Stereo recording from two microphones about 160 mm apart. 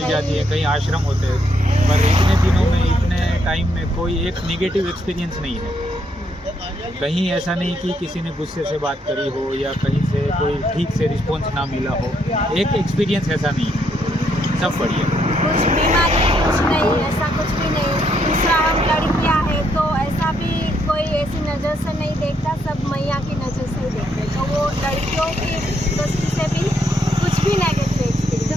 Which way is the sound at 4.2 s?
Centre (ahead or behind).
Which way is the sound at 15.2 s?
40° right (ahead or behind).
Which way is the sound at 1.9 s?
40° right (ahead or behind).